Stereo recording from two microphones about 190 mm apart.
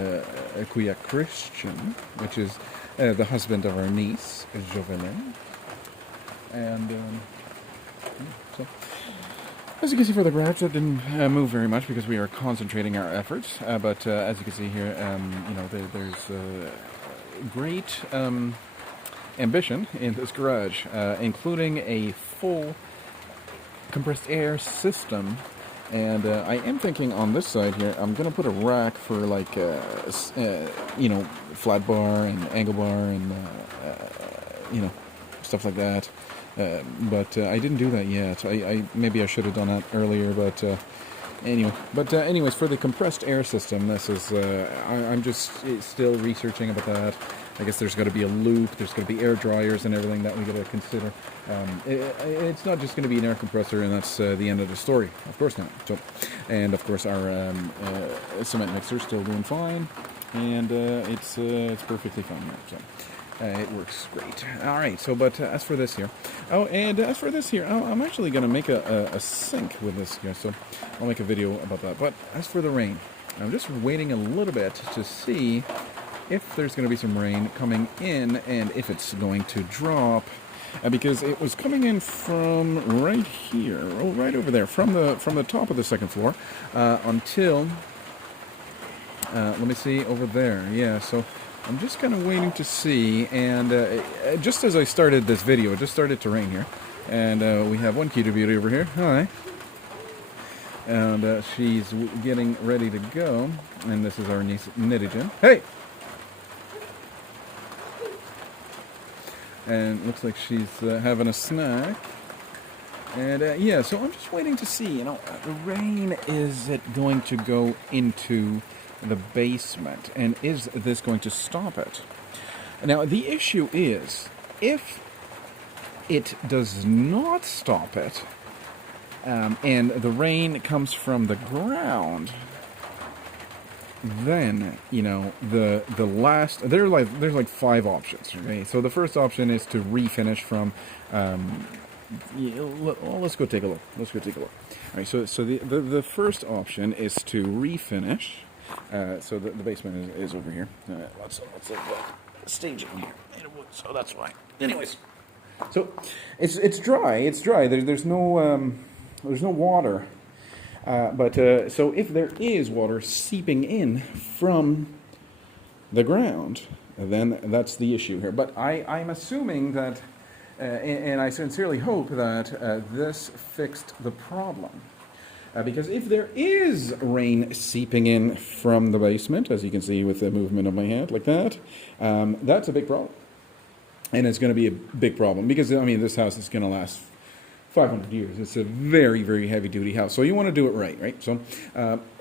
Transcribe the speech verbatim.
uh, qui a Christian, which is uh, the husband of our niece, Jovelyn. And um, so, as you can see for the graphs, that didn't uh, move very much because we are concentrating our efforts. Uh, but uh, as you can see here, um, you know, there, there's uh, great um, ambition in this garage, uh, including a full compressed air system. And uh, I am thinking on this side here, I'm going to put a rack for like, uh, uh, you know, flat bar and angle bar and, uh, uh, you know, stuff like that. Uh, but uh, I didn't do that yet. I, I maybe I should have done that earlier, but uh, anyway. But uh, anyways, for the compressed air system, this is uh, I, I'm just still researching about that. I guess there's got to be a loop. There's got to be air dryers and everything that we got to consider. Um, it, it's not just going to be an air compressor, and that's uh, the end of the story. Of course not. So, and of course our um, uh, cement mixer is still doing fine, and uh, it's uh, it's perfectly fine now. So. Uh, it works great. All right. So, but uh, as for this here, oh, and as for this here, I'm actually going to make a, a, a sink with this here. So, I'll make a video about that. But as for the rain, I'm just waiting a little bit to see if there's going to be some rain coming in and if it's going to drop, uh, because it was coming in from right here, oh, right over there, from the from the top of the second floor uh, until. Uh, let me see over there. Yeah. So. I'm just kind of waiting to see, and uh, just as I started this video, it just started to rain here, and uh, we have one cutie beauty over here. Hi. And uh, she's w getting ready to go, and this is our niece Nidigen. Hey! And looks like she's uh, having a snack. And uh, yeah, so I'm just waiting to see, you know, the rain, is it going to go into the basement, and is this going to stop it? Now the issue is, if it does not stop it, um, and the rain comes from the ground, then you know the the last there like there's like five options. Okay, so the first option is to refinish from. Um, well, let's go take a look. Let's go take a look. All right, so so the the, the first option is to refinish. Uh, so the, the basement is, is over here. Uh, let's let's uh, stage it in here. So that's why. Anyways, so it's it's dry. It's dry. There's there's no um, there's no water. Uh, but uh, so if there is water seeping in from the ground, then that's the issue here. But I I'm assuming that, uh, and, and I sincerely hope that uh, this fixed the problem. Uh, because if there is rain seeping in from the basement, as you can see with the movement of my hand like that, um, that's a big problem. And it's going to be a big problem because, I mean, this house is going to last five hundred years. It's a very, very heavy-duty house. So you want to do it right, right? So uh,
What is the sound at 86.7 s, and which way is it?
Speech, 65° left (ahead or behind).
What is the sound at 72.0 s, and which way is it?
Speech, 55° left (ahead or behind).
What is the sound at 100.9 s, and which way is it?
Speech, 60° left (ahead or behind).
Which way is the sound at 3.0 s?
55° left (ahead or behind).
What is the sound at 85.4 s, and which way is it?
Speech, 45° left (ahead or behind).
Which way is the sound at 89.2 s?
65° left (ahead or behind).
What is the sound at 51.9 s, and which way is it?
Speech, 60° left (ahead or behind).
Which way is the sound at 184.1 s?
50° left (ahead or behind).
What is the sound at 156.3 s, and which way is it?
Speech, 20° right (ahead or behind).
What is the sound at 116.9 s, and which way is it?
Speech, 45° right (ahead or behind).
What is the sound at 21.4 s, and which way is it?
Speech, 10° left (ahead or behind).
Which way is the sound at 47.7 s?
65° left (ahead or behind).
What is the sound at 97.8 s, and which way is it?
Speech, 65° left (ahead or behind).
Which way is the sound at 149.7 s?
20° right (ahead or behind).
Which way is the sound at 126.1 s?
50° right (ahead or behind).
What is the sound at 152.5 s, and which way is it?
Speech, 35° right (ahead or behind).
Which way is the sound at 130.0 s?
40° right (ahead or behind).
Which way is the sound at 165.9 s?
35° left (ahead or behind).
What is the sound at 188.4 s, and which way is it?
Speech, 55° left (ahead or behind).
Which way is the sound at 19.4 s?
5° left (ahead or behind).